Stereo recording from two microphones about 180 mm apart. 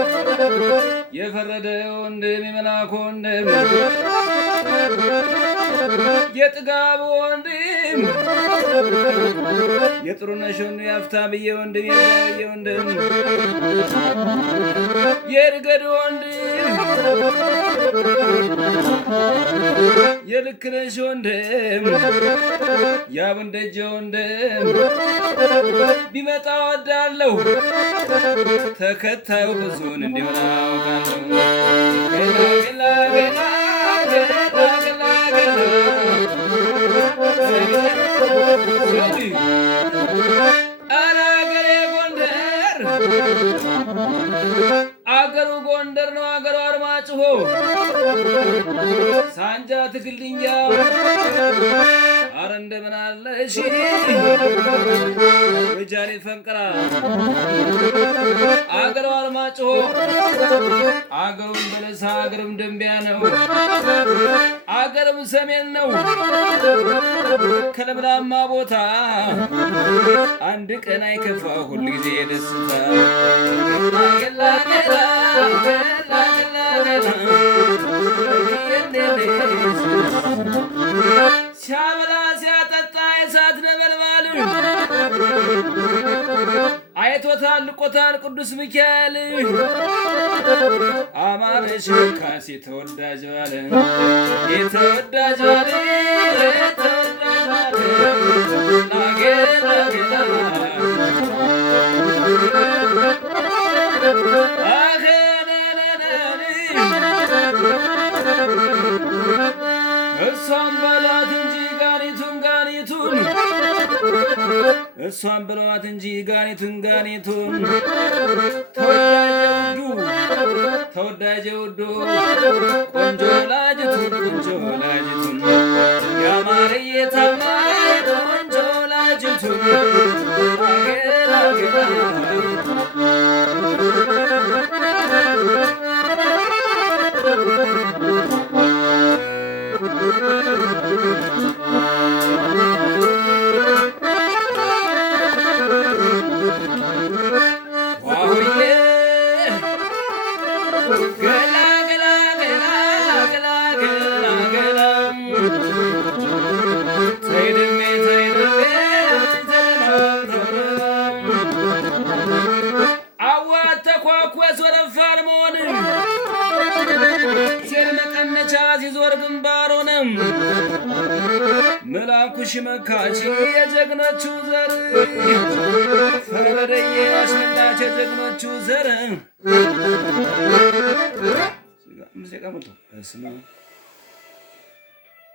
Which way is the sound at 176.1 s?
45° right (ahead or behind).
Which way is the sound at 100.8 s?
20° right (ahead or behind).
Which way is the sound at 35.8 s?
25° right (ahead or behind).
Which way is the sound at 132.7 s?
25° right (ahead or behind).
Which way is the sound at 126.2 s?
45° right (ahead or behind).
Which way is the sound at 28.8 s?
70° right (ahead or behind).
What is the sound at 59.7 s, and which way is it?
Accordion, 20° right (ahead or behind).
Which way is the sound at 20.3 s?
55° right (ahead or behind).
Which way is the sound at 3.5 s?
20° right (ahead or behind).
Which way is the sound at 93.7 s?
25° right (ahead or behind).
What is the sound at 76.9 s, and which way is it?
Accordion, 45° right (ahead or behind).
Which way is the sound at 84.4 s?
10° right (ahead or behind).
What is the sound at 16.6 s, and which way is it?
Accordion, 15° right (ahead or behind).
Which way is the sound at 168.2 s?
65° right (ahead or behind).